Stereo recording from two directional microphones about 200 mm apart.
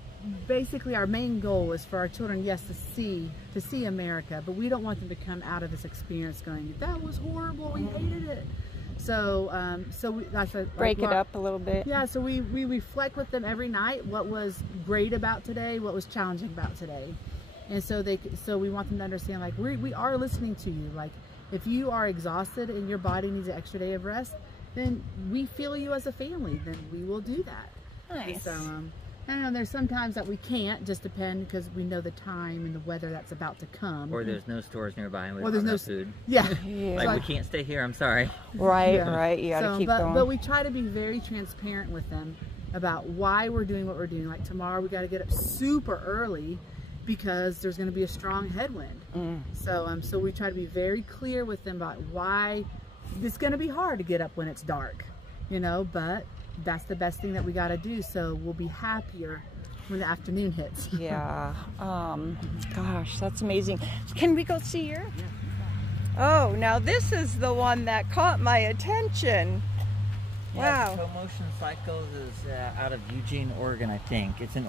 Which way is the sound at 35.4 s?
15° left (ahead or behind).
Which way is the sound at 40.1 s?
20° left (ahead or behind).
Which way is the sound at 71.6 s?
55° right (ahead or behind).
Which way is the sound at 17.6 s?
15° left (ahead or behind).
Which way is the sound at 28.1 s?
5° left (ahead or behind).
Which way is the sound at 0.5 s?
10° left (ahead or behind).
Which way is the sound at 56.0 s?
15° left (ahead or behind).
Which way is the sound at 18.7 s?
20° left (ahead or behind).